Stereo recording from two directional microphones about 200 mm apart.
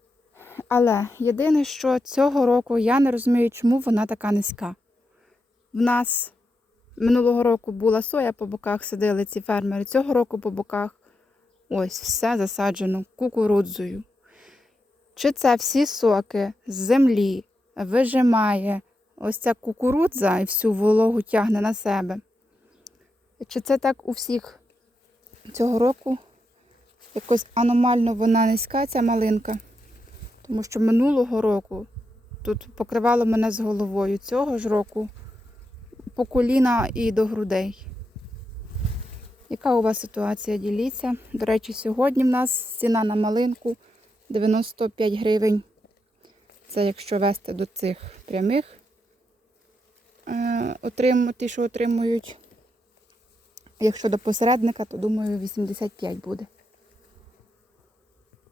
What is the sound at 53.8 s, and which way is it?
Speech, 20° right (ahead or behind).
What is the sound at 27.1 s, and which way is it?
Speech, 35° right (ahead or behind).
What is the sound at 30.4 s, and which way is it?
Speech, 15° right (ahead or behind).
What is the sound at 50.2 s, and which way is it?
Speech, 40° right (ahead or behind).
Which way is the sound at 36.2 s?
5° right (ahead or behind).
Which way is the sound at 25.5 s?
15° right (ahead or behind).